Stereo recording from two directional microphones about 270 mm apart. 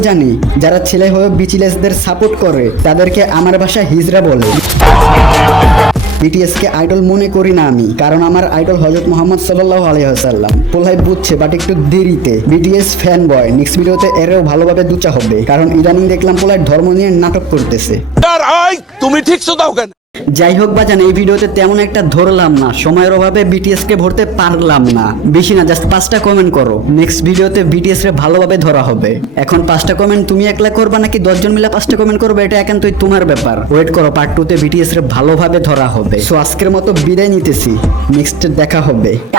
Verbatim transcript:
জানি যারা ছেলে হয়ে বিটিএসদের সাপোর্ট করে তাদেরকে আমার ভাষা হিজড়া বলে। বিটিএস কে আইডল মনে করি না আমি, কারণ আমার আইডল হযরত মুহাম্মদ সাল্লাল্লাহু আলাইহি ওয়াসাল্লাম। পোলাই বুঝছে বাট একটু দেরিতে। বিটিএস ফ্যান বয়, নেক্সট ভিডিওতে এরও ভালোভাবে দুচা হবে, কারণ ইদানিং দেখলাম পোলাই ধর্ম নিয়ে নাটক করতেছে। তুমি ঠিক দাও কেন? যাই হোক বাজান, এই ভিডিওতে তেমন একটা ধরলাম না, সময়ের অভাবে বিটিএস কে ভরতে পারলাম না। বেশি না, জাস্ট পাঁচটা কমেন্ট করো, নেক্সট ভিডিওতে বিটিএস রে ভালোভাবে ধরা হবে। এখন পাঁচটা কমেন্ট তুমি একলা করবা নাকি দশজন মিলে পাঁচটা কমেন্ট করবে, এটা একান্তই তোমার ব্যাপার। ওয়েট করো, পার্ট টু তে বিটিএস রে ভালোভাবে ধরা হবে। সো আজকের মতো বিদায় নিতেছি, নেক্সট দেখা হবে।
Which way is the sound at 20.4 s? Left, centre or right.
Right.